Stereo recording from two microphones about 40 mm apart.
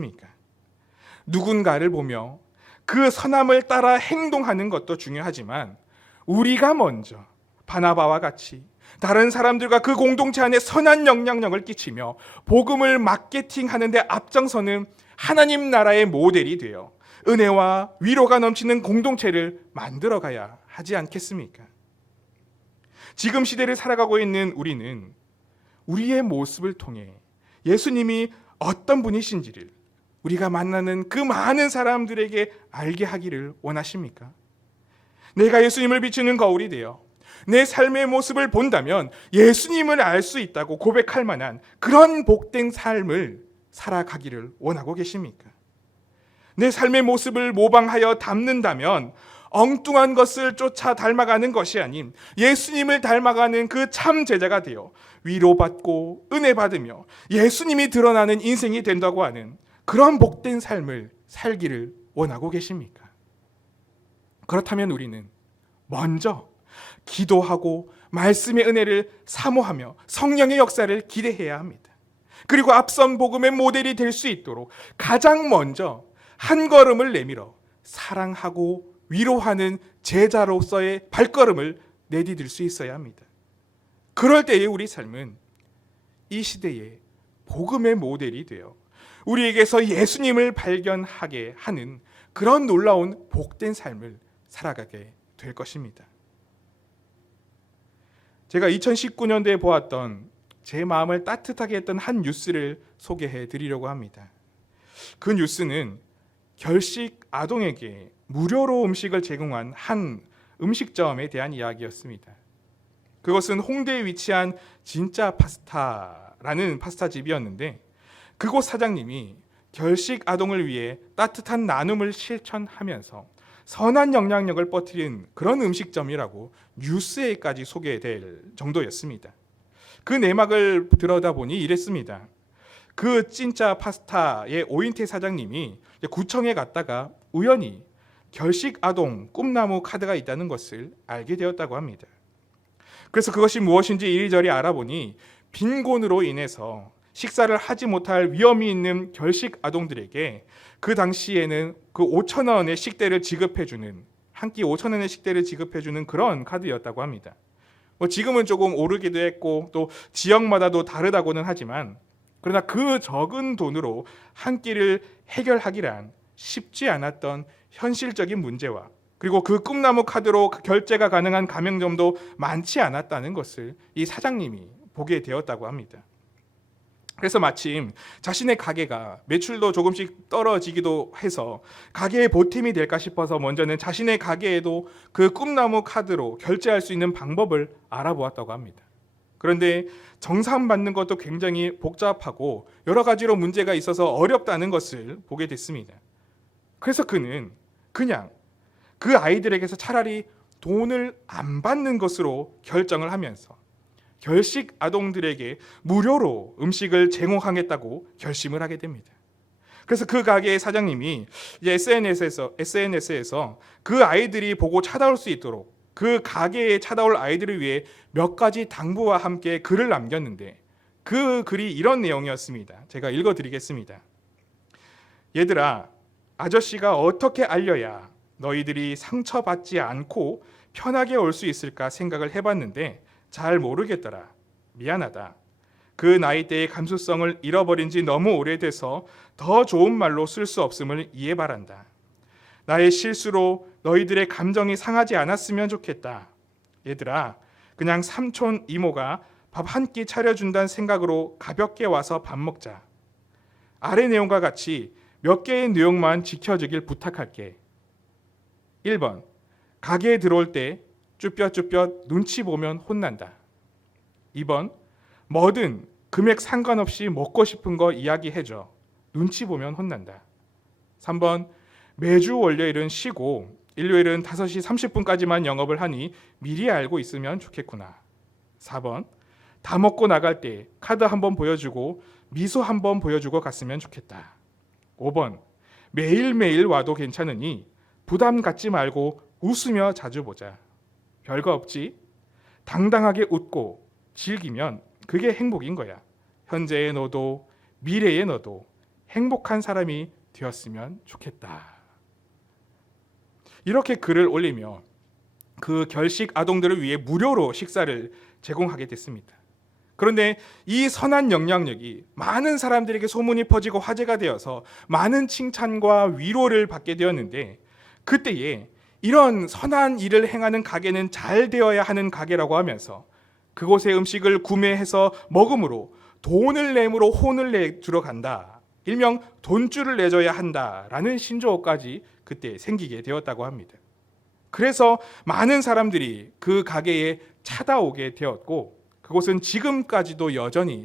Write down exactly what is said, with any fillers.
누군가를 보며 그 선함을 따라 행동하는 것도 중요하지만 우리가 먼저 바나바와 같이 다른 사람들과 그 공동체 안에 선한 영향력을 끼치며 복음을 마케팅하는 데 앞장서는 하나님 나라의 모델이 되어 은혜와 위로가 넘치는 공동체를 만들어가야 하지 않겠습니까? 지금 시대를 살아가고 있는 우리는 우리의 모습을 통해 예수님이 어떤 분이신지를 우리가 만나는 그 많은 사람들에게 알게 하기를 원하십니까? 내가 예수님을 비추는 거울이 되어 내 삶의 모습을 본다면 예수님을 알 수 있다고 고백할 만한 그런 복된 삶을 살아가기를 원하고 계십니까? 내 삶의 모습을 모방하여 닮는다면 엉뚱한 것을 쫓아 닮아가는 것이 아닌 예수님을 닮아가는 그 참 제자가 되어 위로받고 은혜 받으며 예수님이 드러나는 인생이 된다고 하는 그런 복된 삶을 살기를 원하고 계십니까? 그렇다면 우리는 먼저 기도하고 말씀의 은혜를 사모하며 성령의 역사를 기대해야 합니다. 그리고 앞선 복음의 모델이 될 수 있도록 가장 먼저 한 걸음을 내밀어 사랑하고 위로하는 제자로서의 발걸음을 내디딜 수 있어야 합니다. 그럴 때의 우리 삶은 이 시대의 복음의 모델이 되어 우리에게서 예수님을 발견하게 하는 그런 놀라운 복된 삶을 살아가게 될 것입니다. 제가 이천십구 년도에 보았던 제 마음을 따뜻하게 했던 한 뉴스를 소개해 드리려고 합니다. 그 뉴스는 결식 아동에게 무료로 음식을 제공한 한 음식점에 대한 이야기였습니다. 그것은 홍대에 위치한 진짜 파스타라는 파스타집이었는데 그곳 사장님이 결식 아동을 위해 따뜻한 나눔을 실천하면서 선한 영향력을 뻗뜨린 그런 음식점이라고 뉴스에까지 소개될 정도였습니다. 그 내막을 들여다보니 이랬습니다. 그 진짜 파스타의 오인태 사장님이 구청에 갔다가 우연히 결식 아동 꿈나무 카드가 있다는 것을 알게 되었다고 합니다. 그래서 그것이 무엇인지 이리저리 알아보니 빈곤으로 인해서 식사를 하지 못할 위험이 있는 결식 아동들에게 그 당시에는 그 오천 원의 식대를 지급해주는 한 끼 오천 원의 식대를 지급해주는 그런 카드였다고 합니다. 뭐 지금은 조금 오르기도 했고 또 지역마다도 다르다고는 하지만 그러나 그 적은 돈으로 한 끼를 해결하기란 쉽지 않았던 현실적인 문제와 그리고 그 꿈나무 카드로 결제가 가능한 가맹점도 많지 않았다는 것을 이 사장님이 보게 되었다고 합니다. 그래서 마침 자신의 가게가 매출도 조금씩 떨어지기도 해서 가게의 보탬이 될까 싶어서 먼저는 자신의 가게에도 그 꿈나무 카드로 결제할 수 있는 방법을 알아보았다고 합니다. 그런데 정산받는 것도 굉장히 복잡하고 여러 가지로 문제가 있어서 어렵다는 것을 보게 됐습니다. 그래서 그는 그냥 그 아이들에게서 차라리 돈을 안 받는 것으로 결정을 하면서 결식 아동들에게 무료로 음식을 제공하겠다고 결심을 하게 됩니다. 그래서 그 가게의 사장님이 이제 에스엔에스에서, 에스엔에스에서 그 아이들이 보고 찾아올 수 있도록 그 가게에 찾아올 아이들을 위해 몇 가지 당부와 함께 글을 남겼는데 그 글이 이런 내용이었습니다. 제가 읽어드리겠습니다. 얘들아, 아저씨가 어떻게 알려야 너희들이 상처받지 않고 편하게 올 수 있을까 생각을 해봤는데 잘 모르겠더라. 미안하다. 그 나이대의 감수성을 잃어버린 지 너무 오래돼서 더 좋은 말로 쓸 수 없음을 이해 바란다. 나의 실수로 너희들의 감정이 상하지 않았으면 좋겠다. 얘들아, 그냥 삼촌 이모가 밥 한 끼 차려준다는 생각으로 가볍게 와서 밥 먹자. 아래 내용과 같이 몇 개의 내용만 지켜주길 부탁할게. 일 번, 가게에 들어올 때 쭈뼛쭈뼛 눈치 보면 혼난다. 이 번, 뭐든 금액 상관없이 먹고 싶은 거 이야기해줘. 눈치 보면 혼난다. 삼 번, 매주 월요일은 쉬고 일요일은 다섯 시 삼십 분까지만 영업을 하니 미리 알고 있으면 좋겠구나. 사 번, 다 먹고 나갈 때 카드 한번 보여주고 미소 한번 보여주고 갔으면 좋겠다. 오 번, 매일매일 와도 괜찮으니 부담 갖지 말고 웃으며 자주 보자. 별거 없지? 당당하게 웃고 즐기면 그게 행복인 거야. 현재의 너도 미래의 너도 행복한 사람이 되었으면 좋겠다. 이렇게 글을 올리며 그 결식 아동들을 위해 무료로 식사를 제공하게 됐습니다. 그런데 이 선한 영향력이 많은 사람들에게 소문이 퍼지고 화제가 되어서 많은 칭찬과 위로를 받게 되었는데 그때에 이런 선한 일을 행하는 가게는 잘 되어야 하는 가게라고 하면서 그곳의 음식을 구매해서 먹음으로 돈을 내므로 혼을 내 들어간다. 일명 돈줄을 내줘야 한다라는 신조어까지 그때 생기게 되었다고 합니다. 그래서 많은 사람들이 그 가게에 찾아오게 되었고 그곳은 지금까지도 여전히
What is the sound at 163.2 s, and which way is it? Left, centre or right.
Speech, left.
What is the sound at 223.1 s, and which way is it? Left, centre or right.
A man's voice, centre.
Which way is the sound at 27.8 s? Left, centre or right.
Centre.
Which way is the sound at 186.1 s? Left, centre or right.
Right.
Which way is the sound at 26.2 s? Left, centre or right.
Left.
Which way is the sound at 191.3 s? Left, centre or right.
Left.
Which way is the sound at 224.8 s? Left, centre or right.
Centre.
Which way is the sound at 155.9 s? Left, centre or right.
Left.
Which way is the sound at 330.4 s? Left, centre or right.
Left.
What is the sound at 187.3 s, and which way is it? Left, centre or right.
A man's voice, left.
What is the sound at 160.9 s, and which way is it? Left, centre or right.
Speech, left.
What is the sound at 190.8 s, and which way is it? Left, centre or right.
Speech, left.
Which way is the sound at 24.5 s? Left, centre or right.
Right.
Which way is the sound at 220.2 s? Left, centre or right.
Left.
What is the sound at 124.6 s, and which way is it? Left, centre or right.
Speech, centre.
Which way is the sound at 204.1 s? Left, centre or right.
Left.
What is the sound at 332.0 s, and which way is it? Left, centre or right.
A man's voice, centre.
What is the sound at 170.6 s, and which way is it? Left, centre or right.
Speech, centre.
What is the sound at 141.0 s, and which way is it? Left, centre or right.
Speech, centre.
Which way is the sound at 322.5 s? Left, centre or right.
Left.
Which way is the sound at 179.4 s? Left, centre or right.
Centre.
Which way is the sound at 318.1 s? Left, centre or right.
Left.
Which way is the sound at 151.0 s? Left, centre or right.
Left.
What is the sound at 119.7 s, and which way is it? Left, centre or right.
Speech, centre.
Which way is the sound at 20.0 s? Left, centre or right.
Centre.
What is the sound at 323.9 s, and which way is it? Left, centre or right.
A man's voice, centre.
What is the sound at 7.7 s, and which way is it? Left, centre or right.
A man's voice, left.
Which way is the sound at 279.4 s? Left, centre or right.
Centre.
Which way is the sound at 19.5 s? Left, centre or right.
Left.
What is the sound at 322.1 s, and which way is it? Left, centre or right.
A man's voice, centre.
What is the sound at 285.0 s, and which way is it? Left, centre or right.
A man's voice, left.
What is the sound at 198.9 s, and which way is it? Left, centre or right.
Speech, centre.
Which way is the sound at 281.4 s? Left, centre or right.
Centre.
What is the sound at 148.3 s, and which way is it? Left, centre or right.
A man's voice, left.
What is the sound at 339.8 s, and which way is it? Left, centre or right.
Speech, centre.